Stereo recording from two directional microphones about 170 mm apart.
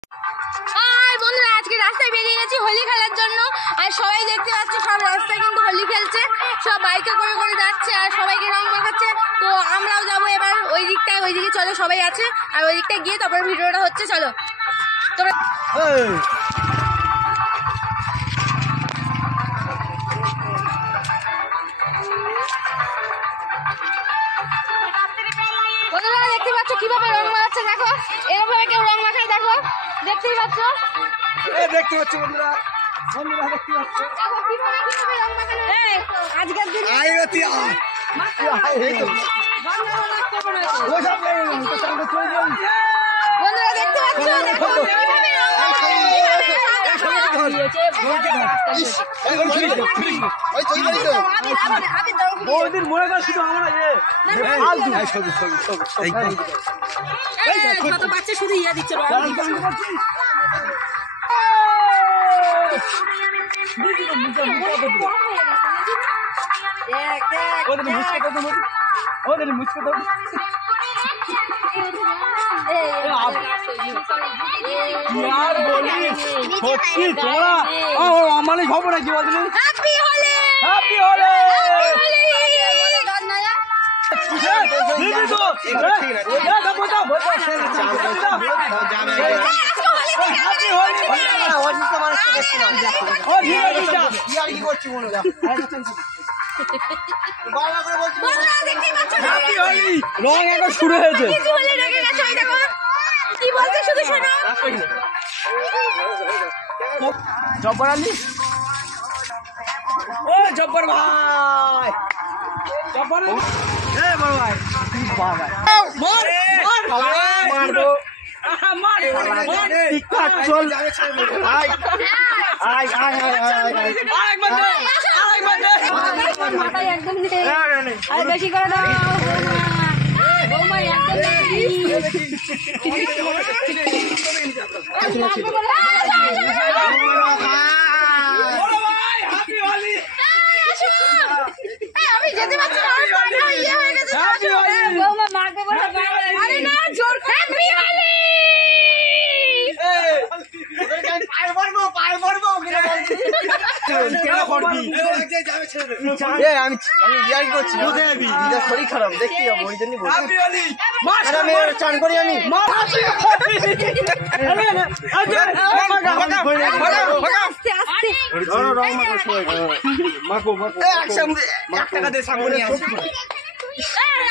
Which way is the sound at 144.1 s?
20° left (ahead or behind).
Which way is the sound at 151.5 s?
Centre (ahead or behind).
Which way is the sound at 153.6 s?
20° left (ahead or behind).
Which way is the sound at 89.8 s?
5° left (ahead or behind).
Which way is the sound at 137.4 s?
20° left (ahead or behind).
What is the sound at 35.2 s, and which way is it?
Speech, 50° left (ahead or behind).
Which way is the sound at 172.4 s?
Centre (ahead or behind).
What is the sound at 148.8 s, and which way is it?
Whimper, 45° left (ahead or behind).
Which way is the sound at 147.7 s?
30° left (ahead or behind).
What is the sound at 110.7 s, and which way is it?
A man's voice, 70° left (ahead or behind).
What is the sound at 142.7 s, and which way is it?
Chatter, 20° left (ahead or behind).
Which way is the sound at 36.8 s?
70° right (ahead or behind).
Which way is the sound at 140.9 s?
55° left (ahead or behind).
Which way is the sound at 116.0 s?
20° left (ahead or behind).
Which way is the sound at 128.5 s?
Centre (ahead or behind).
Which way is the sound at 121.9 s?
20° right (ahead or behind).